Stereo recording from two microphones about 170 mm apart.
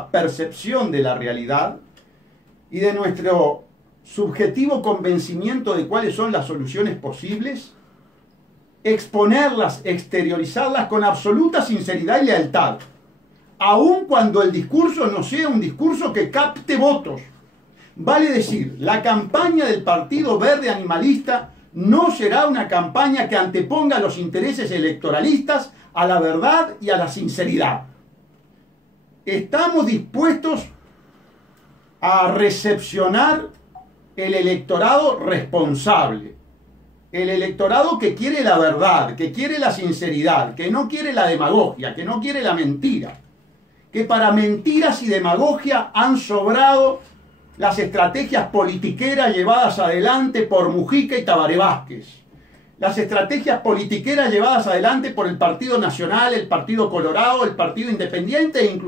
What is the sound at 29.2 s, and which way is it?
A woman's voice, 20° left (ahead or behind).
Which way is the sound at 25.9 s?
20° left (ahead or behind).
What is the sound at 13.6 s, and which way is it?
Speech, 20° left (ahead or behind).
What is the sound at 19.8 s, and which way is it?
Speech, 15° left (ahead or behind).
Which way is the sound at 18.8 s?
20° left (ahead or behind).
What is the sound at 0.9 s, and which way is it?
Speech, 20° left (ahead or behind).